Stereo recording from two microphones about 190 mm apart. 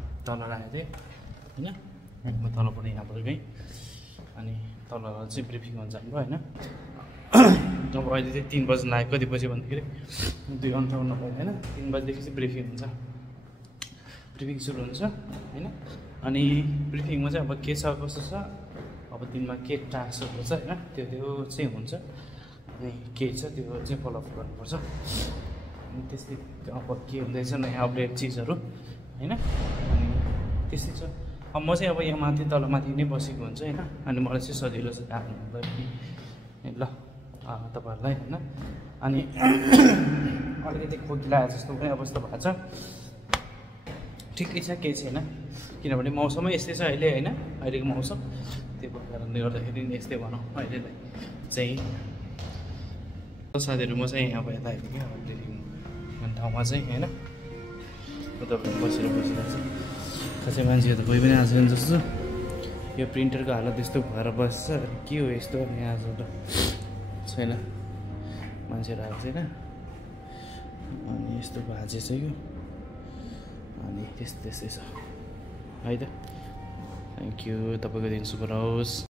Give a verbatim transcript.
तल राखेको थिएँ होइन म तल पनि यहाँ भयो कहीँ अनि तल चाहिँ ब्रिफिङ हुन्छ हाम्रो होइन अब अहिले चाहिँ तिन बजी लाग्यो कति बजी भन्दाखेरि दुई अन्ठाउन्न भयो होइन तिन बजीदेखि चाहिँ ब्रिफिङ हुन्छ ब्रिफिङ सुरु हुन्छ होइन अनि ब्रिफिङमा चाहिँ अब के छ कस्तो छ अब दिनमा के टास्कहरू छ होइन त्यो त्यो चाहिँ हुन्छ अनि के छ त्यो चाहिँ फलोअप गर्नुपर्छ अनि त्यस्तै अब के हुँदैछ नयाँ अपडेट चिजहरू होइन अनि त्यस्तै छ अब म चाहिँ अब यहाँ माथि तल माथि नै बसेको हुन्छ होइन अनि मलाई चाहिँ सजिलो छ आफ्नो हुँदा पनि ल तपाईँहरूलाई होइन अनि अलिकति खोकिलाए जस्तो पनि अवस्था भएको छ ठिकै छ केही छैन किनभने मौसमै यस्तै छ अहिले होइन अहिलेको मौसम त्यो कारणले गर्दाखेरि यस्तै भनौँ अहिलेलाई चाहिँ साथीहरू म चाहिँ अब यता आइदिएँ क्या ब्रिफिङ ठाउँमा चाहिँ होइन तपाईँहरू बसेर बसिरहेको छ खासै मान्छेहरू त कोही पनि आएको छैन जस्तो यो प्रिन्टरको हालत यस्तो भएर बस्छ के हो यस्तो अनि आज त छैन मान्छेहरू आएको छैन अनि यस्तो भाजे छ यो अनि त्यस्तै त्यस्तै छ है त थ्याङ्क यू तपाईँको दिन शुभ रहोस्।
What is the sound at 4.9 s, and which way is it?
A man's voice, 5° right (ahead or behind).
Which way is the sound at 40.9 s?
15° right (ahead or behind).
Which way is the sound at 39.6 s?
25° right (ahead or behind).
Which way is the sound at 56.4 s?
20° left (ahead or behind).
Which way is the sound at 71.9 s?
30° left (ahead or behind).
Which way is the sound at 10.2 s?
15° right (ahead or behind).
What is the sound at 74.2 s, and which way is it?
Speech, 15° left (ahead or behind).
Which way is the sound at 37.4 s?
10° right (ahead or behind).